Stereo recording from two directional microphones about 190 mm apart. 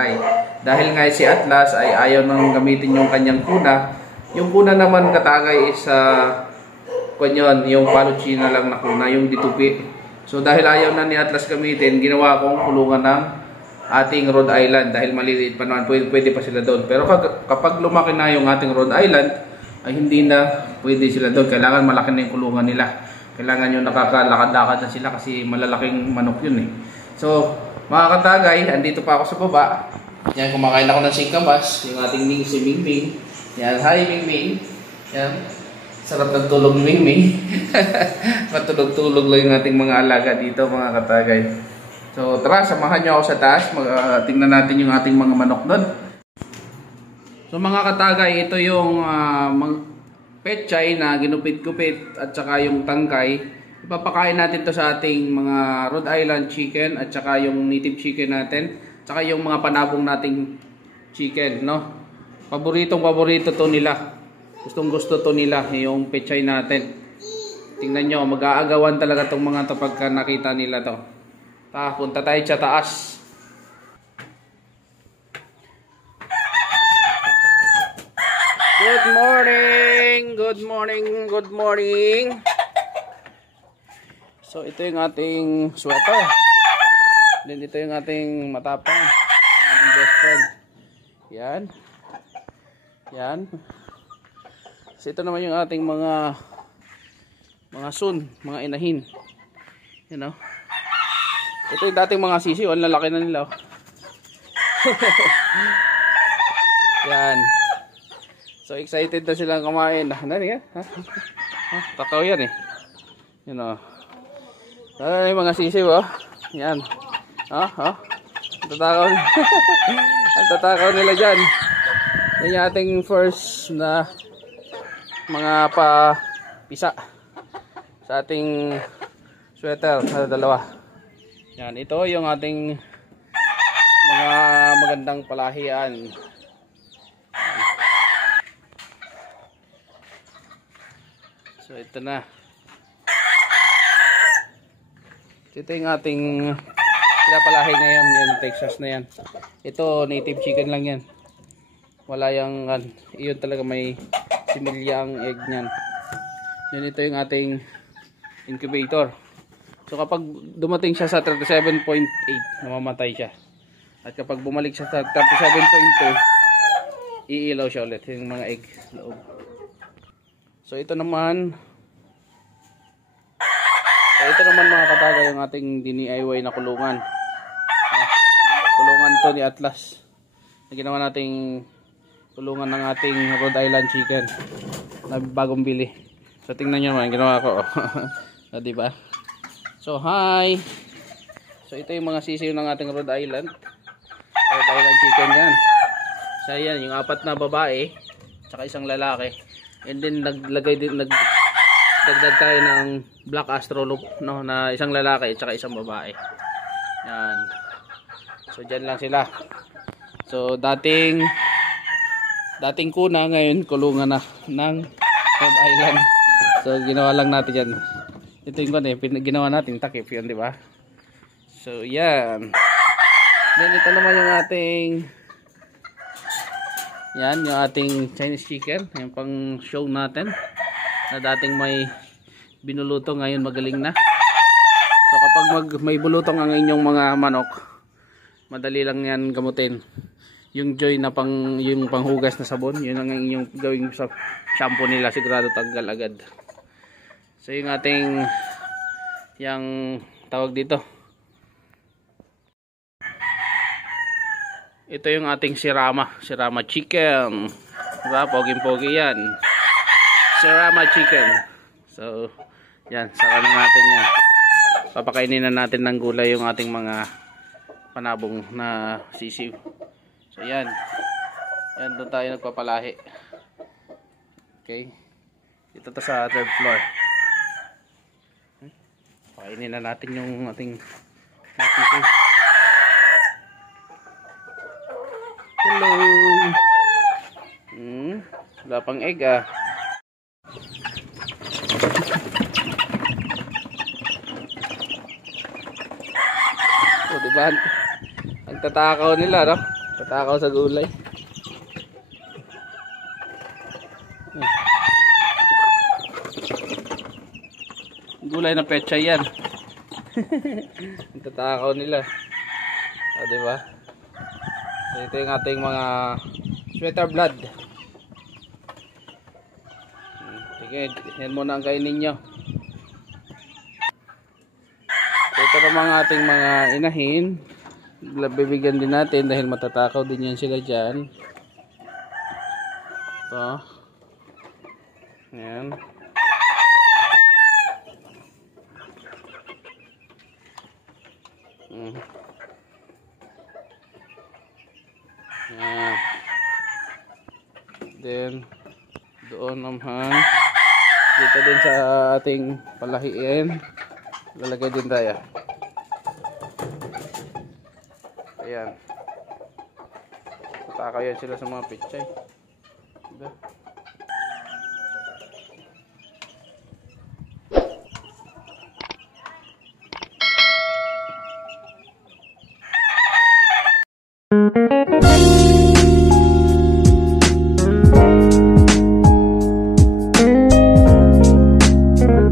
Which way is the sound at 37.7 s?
5° right (ahead or behind).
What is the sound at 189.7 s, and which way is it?
Speech, 30° left (ahead or behind).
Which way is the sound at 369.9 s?
Centre (ahead or behind).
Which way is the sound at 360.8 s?
5° left (ahead or behind).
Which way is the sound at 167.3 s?
10° left (ahead or behind).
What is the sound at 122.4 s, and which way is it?
Chicken, 10° left (ahead or behind).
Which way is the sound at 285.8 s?
10° left (ahead or behind).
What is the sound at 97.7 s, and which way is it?
Speech, 10° left (ahead or behind).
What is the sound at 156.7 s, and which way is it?
Speech, 25° left (ahead or behind).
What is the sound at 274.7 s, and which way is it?
Speech, 20° left (ahead or behind).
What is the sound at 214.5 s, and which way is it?
Speech, 40° left (ahead or behind).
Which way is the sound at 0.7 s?
10° left (ahead or behind).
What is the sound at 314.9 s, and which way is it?
Speech, 10° left (ahead or behind).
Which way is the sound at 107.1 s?
10° left (ahead or behind).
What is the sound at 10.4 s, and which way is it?
A man's voice, 10° left (ahead or behind).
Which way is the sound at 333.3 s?
25° left (ahead or behind).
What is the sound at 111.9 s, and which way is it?
Speech, 10° left (ahead or behind).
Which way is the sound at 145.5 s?
15° left (ahead or behind).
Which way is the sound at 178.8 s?
15° left (ahead or behind).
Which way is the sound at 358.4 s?
10° left (ahead or behind).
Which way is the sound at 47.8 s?
5° left (ahead or behind).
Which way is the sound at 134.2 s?
10° left (ahead or behind).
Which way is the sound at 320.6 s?
10° left (ahead or behind).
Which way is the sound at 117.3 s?
10° left (ahead or behind).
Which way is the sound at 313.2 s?
10° left (ahead or behind).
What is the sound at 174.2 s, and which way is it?
Speech, 10° left (ahead or behind).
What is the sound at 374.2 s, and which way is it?
Music, centre (ahead or behind).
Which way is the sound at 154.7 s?
10° left (ahead or behind).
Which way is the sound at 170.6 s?
15° left (ahead or behind).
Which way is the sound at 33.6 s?
15° right (ahead or behind).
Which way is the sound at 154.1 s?
45° left (ahead or behind).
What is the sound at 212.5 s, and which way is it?
Speech, 30° left (ahead or behind).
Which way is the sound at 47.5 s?
10° left (ahead or behind).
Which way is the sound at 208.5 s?
10° left (ahead or behind).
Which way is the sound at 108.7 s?
15° left (ahead or behind).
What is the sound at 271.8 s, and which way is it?
Speech, centre (ahead or behind).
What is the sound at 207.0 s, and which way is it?
Chicken, 5° left (ahead or behind).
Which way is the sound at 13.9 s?
5° left (ahead or behind).